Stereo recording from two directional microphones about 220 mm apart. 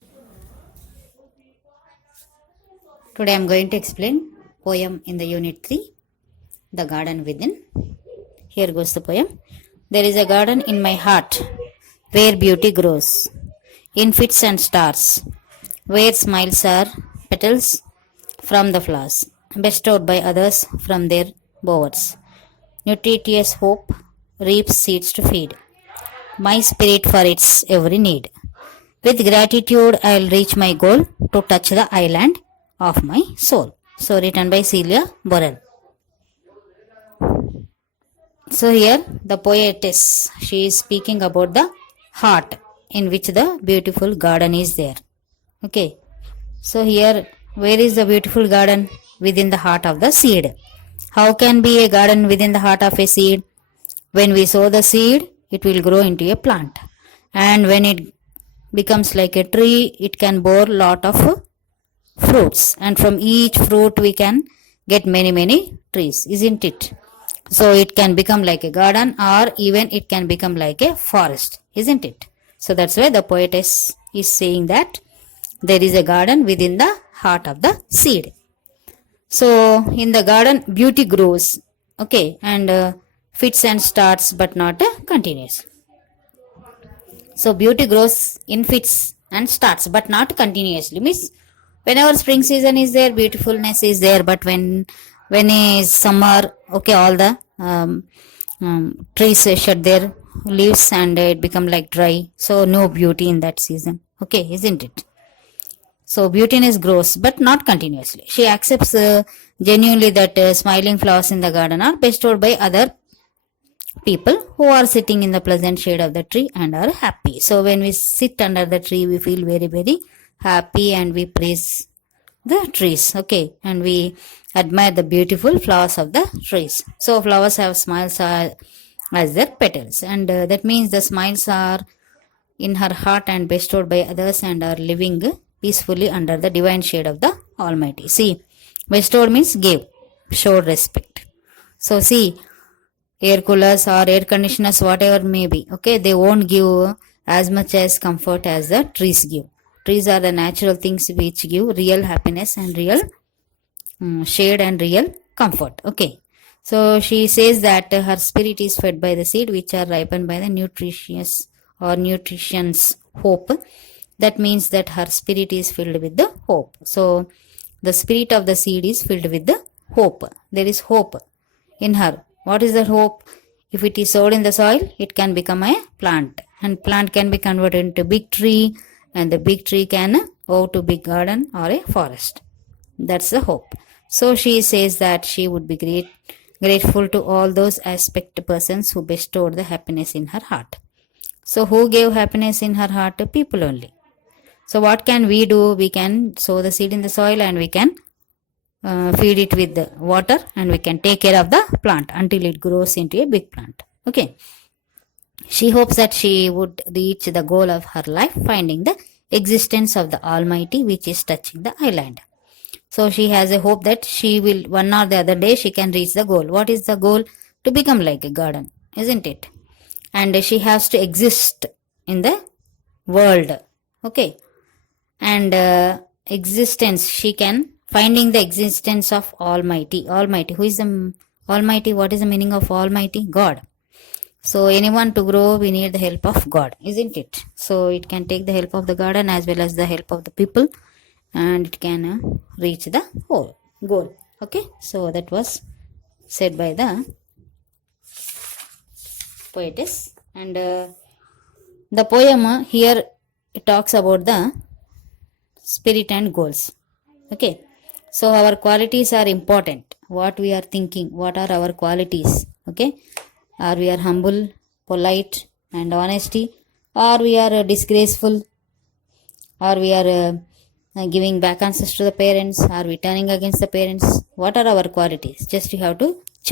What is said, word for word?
Today I am going to explain poem in the unit three, The Garden Within. Here goes the poem. There is a garden in my heart where beauty grows in fits and starts, where smiles are petals from the flowers bestowed by others from their bowers. Nutritious hope reaps seeds to feed my spirit for its every need. With gratitude I'll reach my goal to touch the island of my soul. So written by Celia Burrell. So here the poetess, she is speaking about the heart in which the beautiful garden is there. Okay. So here, where is the beautiful garden? Within the heart of the seed. How can be a garden within the heart of a seed? When we sow the seed, it will grow into a plant. And when it becomes like a tree, it can bear lot of fruits. And from each fruit we can get many, many trees, isn't it? So it can become like a garden, or even it can become like a forest, isn't it? So that's why the poetess is saying that there is a garden within the heart of the seed. So in the garden beauty grows, okay, and uh, fits and starts but not uh, continuous. So beauty grows in fits and starts but not continuously. Means whenever spring season is there, beautifulness is there, but when when is summer, okay, all the um, um, trees shed their leaves and uh, it become like dry. So no beauty in that season, okay, isn't it? So beautiness grows but not continuously. She accepts uh, genuinely that uh, smiling flowers in the garden are bestowed by other people who are sitting in the pleasant shade of the tree and are happy. So when we sit under the tree, we feel very, very happy and we praise the trees, okay, and we admire the beautiful flowers of the trees. So flowers have smiles are, as their petals, and uh, that means the smiles are in her heart and bestowed by others and are living peacefully under the divine shade of the Almighty. See, bestowed means gave, showed respect. So see, air coolers or air conditioners, whatever may be, okay, they won't give as much as comfort as the trees give. Trees are the natural things which give real happiness and real um, shade and real comfort, okay. So she says that uh, her spirit is fed by the seed which are ripened by the nutritious or nutrition's hope. That means that her spirit is filled with the hope. So the spirit of the seed is filled with the hope. There is hope in her. What is the hope? If it is sowed in the soil, it can become a plant, and plant can be converted into big tree, and the big tree can go to big garden or a forest. That's the hope. So she says that she would be great, grateful to all those aspect persons who bestowed the happiness in her heart. So who gave happiness in her heart? People only. So what can we do? We can sow the seed in the soil and we can uh, feed it with the water, and we can take care of the plant until it grows into a big plant. Okay. She hopes that she would reach the goal of her life, finding the existence of the Almighty which is touching the island. So she has a hope that she will, one or the other day, she can reach the goal. What is the goal? To become like a garden, isn't it? And she has to exist in the world. Okay. And uh, existence, she can, finding the existence of Almighty. Almighty, who is the Almighty? What is the meaning of Almighty? God. So anyone to grow, we need the help of God, isn't it? So it can take the help of the garden as well as the help of the people, and it can uh, reach the whole goal. Okay. So that was said by the poetess. And uh, the poem uh, here, it talks about the spirit and goals. Okay. So our qualities are important. What we are thinking, what are our qualities? Okay. Or we are humble, polite and honesty, or we are uh, disgraceful, or we are uh, uh, giving back answers to the parents, or we turning against the parents. What are our qualities? Just you have to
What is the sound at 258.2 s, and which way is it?
A woman's voice, 45° left (ahead or behind).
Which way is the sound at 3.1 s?
40° left (ahead or behind).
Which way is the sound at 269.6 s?
30° left (ahead or behind).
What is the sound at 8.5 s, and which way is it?
A woman's voice, 45° left (ahead or behind).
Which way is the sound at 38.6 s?
45° left (ahead or behind).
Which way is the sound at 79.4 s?
50° left (ahead or behind).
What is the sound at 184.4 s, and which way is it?
Speech, 45° left (ahead or behind).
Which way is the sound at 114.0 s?
50° left (ahead or behind).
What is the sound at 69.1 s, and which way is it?
Speech, 45° left (ahead or behind).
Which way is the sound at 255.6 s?
45° left (ahead or behind).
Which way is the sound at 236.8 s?
35° left (ahead or behind).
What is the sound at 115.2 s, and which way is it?
Speech, 50° left (ahead or behind).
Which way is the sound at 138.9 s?
45° left (ahead or behind).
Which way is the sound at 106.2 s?
50° left (ahead or behind).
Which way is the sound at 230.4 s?
50° left (ahead or behind).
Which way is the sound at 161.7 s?
45° left (ahead or behind).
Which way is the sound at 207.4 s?
50° left (ahead or behind).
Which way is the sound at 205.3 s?
50° left (ahead or behind).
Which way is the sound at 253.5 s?
45° left (ahead or behind).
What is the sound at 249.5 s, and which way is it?
Speech, 40° left (ahead or behind).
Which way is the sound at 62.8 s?
45° left (ahead or behind).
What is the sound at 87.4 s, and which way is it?
Speech, 45° left (ahead or behind).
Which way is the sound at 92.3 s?
45° left (ahead or behind).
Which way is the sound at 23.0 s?
45° left (ahead or behind).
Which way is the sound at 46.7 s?
50° left (ahead or behind).